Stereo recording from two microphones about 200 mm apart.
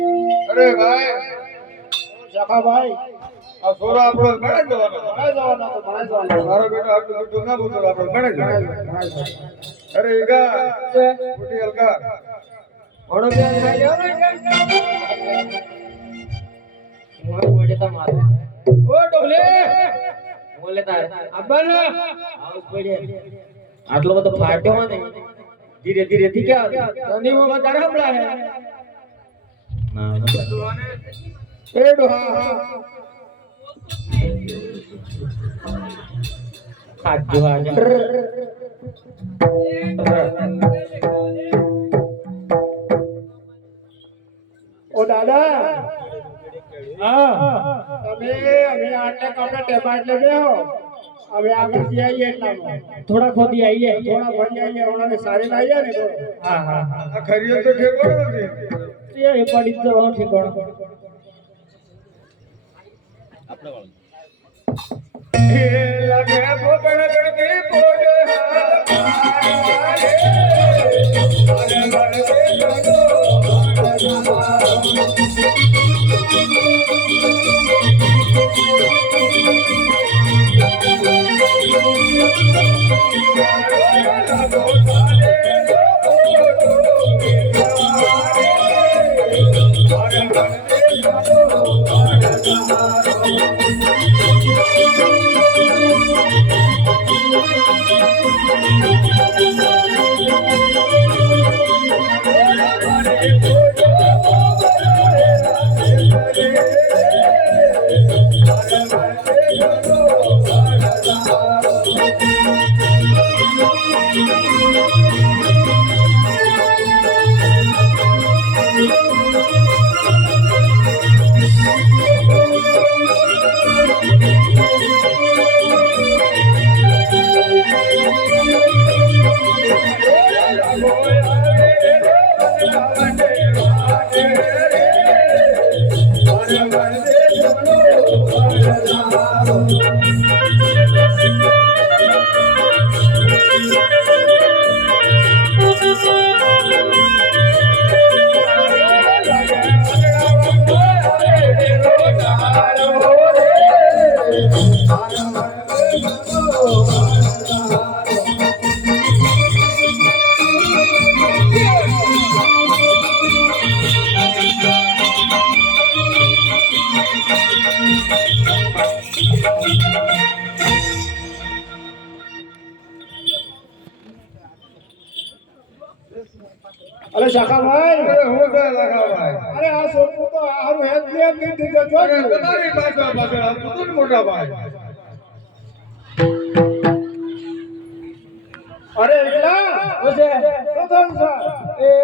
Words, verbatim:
અરે ભાઈ શાખા ભાઈ આ સોરા આપણો ગણે જવાનો ગણે જવાનો તો ગણે જવાનો મારો બેટો આટલું બધું ના બોલતો આપણો ગણે ગણે અરે ઈગા મોટી હલકા ઓણો બે આવ્યો ને મોર બોલે તો મારે ઓ ડોલે બોલે તારે અબ્બાનો આઉસ પડે આટલો બધો ફાટ્યો ને ધીરે ધીરે થી ક્યાં તને વો વધારે હમળા હે ના એ ડોહા હા ખાજો આજા ઓ દાદા હા તમે અમે આટલે કાપે ટેબાટલે બેહો હવે આગળ થી આવીએ એટલા થોડા ખોદી આવીએ થોડા ભણી આવીએ ઓણાને સારી લાવીએ ને તો હા હા આ ખરીઓ તો ઠેકોણો નથી એ પડી તો ઓ ઠેકોણો આપણે વાળો એ લાગે પોપણ ગણતી પોડ અરે શાખા ભાઈ અરે હું કે લાખા ભાઈ અરે આ સોપુ તો આરું હેત લે ની દીજો જો તમારી પાસે પાસે આ તું મોટા ભાઈ અરે એકલા ઓસે તો તો એ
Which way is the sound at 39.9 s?
40° right (ahead or behind).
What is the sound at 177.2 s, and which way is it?
A man's voice, 40° left (ahead or behind).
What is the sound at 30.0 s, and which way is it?
A man's voice, 45° right (ahead or behind).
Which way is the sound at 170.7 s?
35° left (ahead or behind).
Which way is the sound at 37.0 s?
40° right (ahead or behind).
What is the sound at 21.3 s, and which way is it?
A man's voice, 45° right (ahead or behind).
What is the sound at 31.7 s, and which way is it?
A man's voice, 45° right (ahead or behind).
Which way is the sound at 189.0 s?
40° left (ahead or behind).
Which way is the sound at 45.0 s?
45° right (ahead or behind).